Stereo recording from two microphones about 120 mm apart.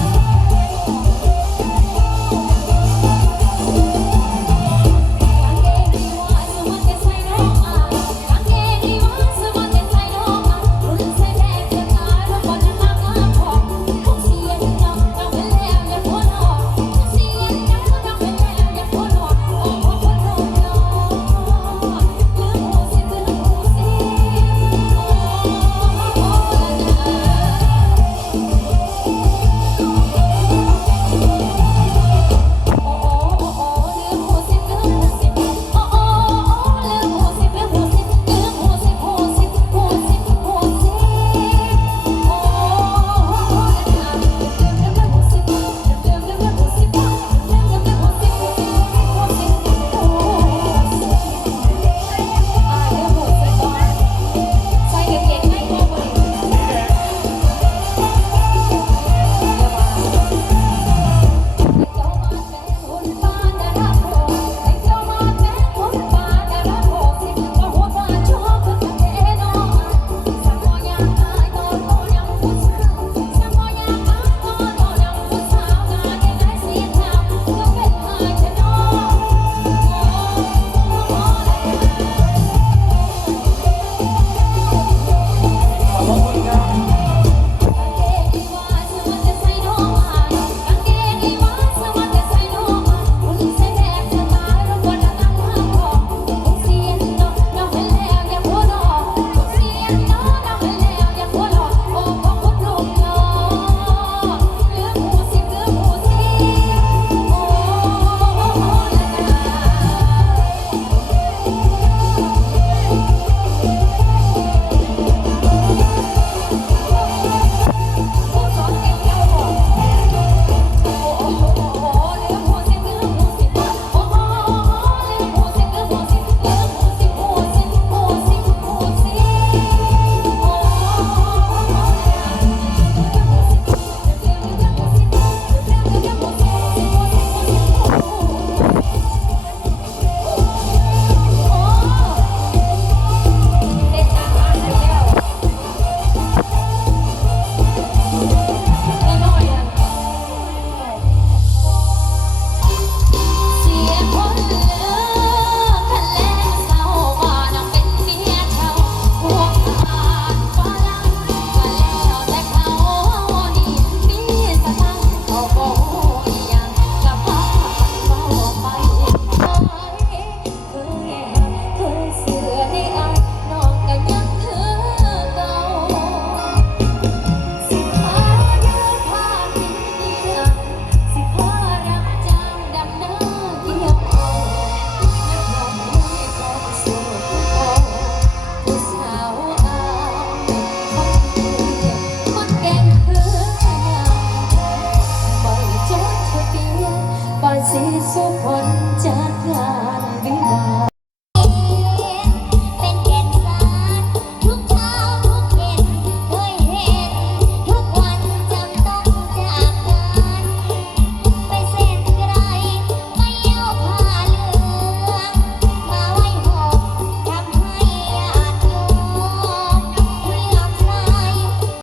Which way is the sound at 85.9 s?
30° right (ahead or behind).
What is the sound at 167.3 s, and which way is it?
Music, 40° left (ahead or behind).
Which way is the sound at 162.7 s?
5° left (ahead or behind).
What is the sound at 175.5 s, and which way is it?
Music, 10° right (ahead or behind).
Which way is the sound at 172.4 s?
25° right (ahead or behind).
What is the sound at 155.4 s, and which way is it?
Music, 30° right (ahead or behind).